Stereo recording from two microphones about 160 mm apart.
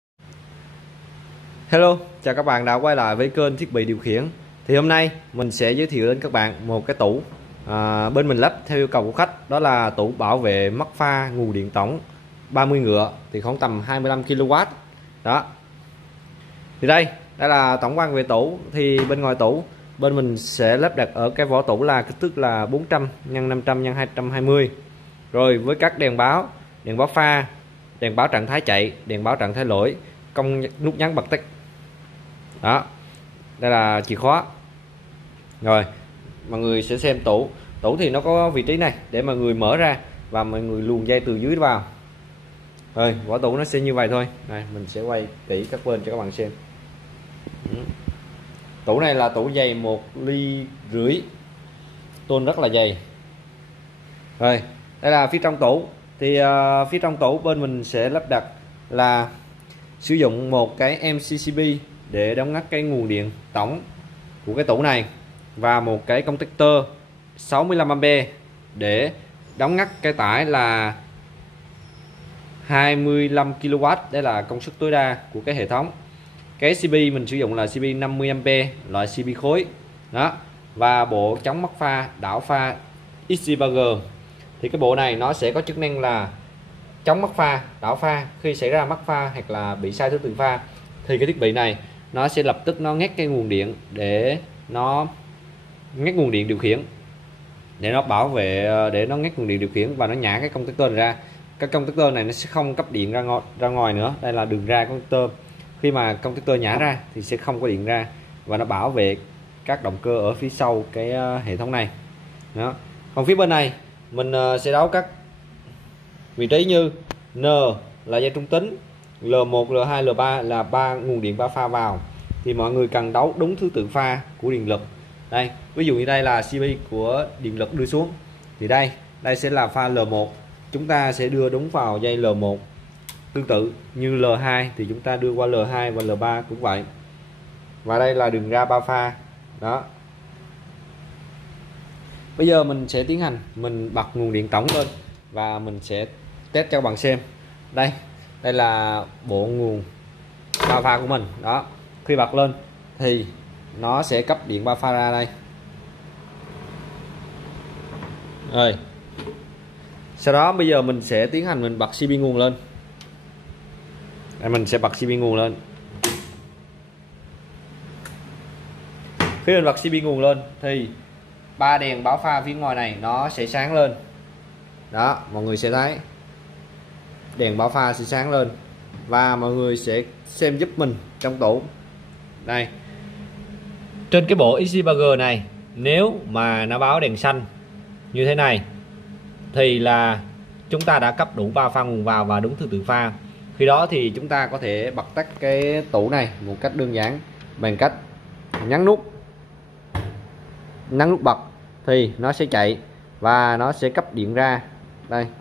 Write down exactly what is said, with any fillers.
Hello, chào các bạn đã quay lại với kênh thiết bị điều khiển. Thì hôm nay mình sẽ giới thiệu đến các bạn một cái tủ à, bên mình lắp theo yêu cầu của khách, đó là tủ bảo vệ mất pha nguồn điện tổng ba mươi ngựa, thì khoảng tầm hai mươi lăm ki lô oát. Đó. Thì đây, đây là tổng quan về tủ. Thì bên ngoài tủ bên mình sẽ lắp đặt ở cái vỏ tủ là kích thước là bốn trăm nhân năm trăm nhân hai trăm hai mươi. Rồi với các đèn báo, đèn báo pha, đèn báo trạng thái chạy, đèn báo trạng thái lỗi, công nút nhấn bật tắt. Đó, đây là chìa khóa. Rồi mọi người sẽ xem tủ. Tủ thì nó có vị trí này để mọi người mở ra và mọi người luồn dây từ dưới vào. Rồi vỏ tủ nó sẽ như vậy thôi. Này mình sẽ quay kỹ các bên cho các bạn xem. Tủ này là tủ dày một ly rưỡi, tôn rất là dày. Rồi đây là phía trong tủ. Thì uh, phía trong tủ bên mình sẽ lắp đặt là sử dụng một cái em xê xê bê để đóng ngắt cái nguồn điện tổng của cái tủ này, và một cái contactor sáu mươi lăm am pe để đóng ngắt cái tải là hai mươi lăm ki lô oát. Đây là công suất tối đa của cái hệ thống. Cái xê pê mình sử dụng là xê pê năm mươi am pe, loại xê pê khối. Đó. Và bộ chống mất pha, đảo pha ích xê ba giê. Thì cái bộ này nó sẽ có chức năng là chống mất pha, đảo pha. Khi xảy ra mất pha hoặc là bị sai thứ tự pha thì cái thiết bị này nó sẽ lập tức nó ngắt cái nguồn điện, để nó ngắt nguồn điện điều khiển, để nó bảo vệ, để nó ngắt nguồn điện điều khiển và nó nhả cái contactor ra. Cái contactor này nó sẽ không cấp điện ra ngoài, ra ngoài nữa. Đây là đường ra contactor. Khi mà contactor nhả ra thì sẽ không có điện ra, và nó bảo vệ các động cơ ở phía sau cái hệ thống này. Đó. Còn phía bên này mình sẽ đấu các vị trí như N là dây trung tính, L một, L hai, L ba là ba nguồn điện ba pha vào. Thì mọi người cần đấu đúng thứ tự pha của điện lực. Đây, ví dụ như đây là xê pê của điện lực đưa xuống, thì đây đây sẽ là pha L một, chúng ta sẽ đưa đúng vào dây L một. Tương tự như L hai thì chúng ta đưa qua L hai, và L ba cũng vậy. Và đây là đường ra ba pha. Đó. Bây giờ mình sẽ tiến hành mình bật nguồn điện tổng lên và mình sẽ test cho các bạn xem. Đây, đây là bộ nguồn ba pha của mình. Đó. Khi bật lên thì nó sẽ cấp điện ba pha ra đây. Rồi. Sau đó bây giờ mình sẽ tiến hành mình bật xê pê nguồn lên. Đây, mình sẽ bật xê pê nguồn lên. Khi mình bật xê pê nguồn lên thì ba đèn báo pha phía ngoài này nó sẽ sáng lên. Đó, mọi người sẽ thấy đèn báo pha sẽ sáng lên. Và mọi người sẽ xem giúp mình trong tủ. Đây, trên cái bộ ích xê ba giê này, nếu mà nó báo đèn xanh như thế này thì là chúng ta đã cấp đủ ba pha nguồn vào và đúng thứ tự pha. Khi đó thì chúng ta có thể bật tắt cái tủ này một cách đơn giản bằng cách nhấn nút nhấn nút bật thì nó sẽ chạy và nó sẽ cấp điện ra. Đây,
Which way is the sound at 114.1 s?
5° left (ahead or behind).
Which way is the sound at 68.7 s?
5° left (ahead or behind).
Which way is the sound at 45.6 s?
15° right (ahead or behind).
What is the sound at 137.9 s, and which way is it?
A man's voice, 5° left (ahead or behind).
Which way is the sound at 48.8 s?
20° left (ahead or behind).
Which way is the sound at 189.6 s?
Centre (ahead or behind).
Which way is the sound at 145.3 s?
25° left (ahead or behind).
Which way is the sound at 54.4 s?
20° left (ahead or behind).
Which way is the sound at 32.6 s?
10° left (ahead or behind).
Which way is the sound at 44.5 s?
5° right (ahead or behind).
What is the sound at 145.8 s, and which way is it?
Speech, 40° left (ahead or behind).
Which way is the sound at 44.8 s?
20° right (ahead or behind).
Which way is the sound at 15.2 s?
15° left (ahead or behind).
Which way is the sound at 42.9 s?
20° left (ahead or behind).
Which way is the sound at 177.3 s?
25° left (ahead or behind).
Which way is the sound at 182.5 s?
5° left (ahead or behind).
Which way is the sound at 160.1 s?
15° left (ahead or behind).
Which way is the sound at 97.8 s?
Centre (ahead or behind).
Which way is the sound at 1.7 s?
15° left (ahead or behind).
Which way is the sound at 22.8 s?
15° left (ahead or behind).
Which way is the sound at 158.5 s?
35° left (ahead or behind).